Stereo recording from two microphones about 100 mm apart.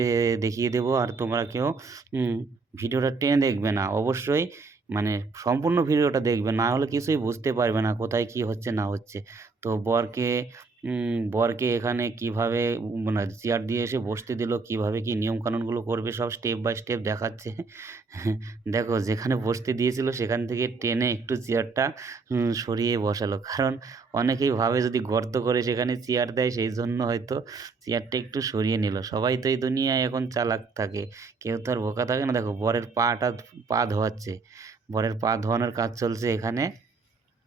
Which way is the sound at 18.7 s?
30° right (ahead or behind).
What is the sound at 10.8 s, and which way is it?
Speech, 10° right (ahead or behind).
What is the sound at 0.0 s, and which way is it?
Speech, 30° right (ahead or behind).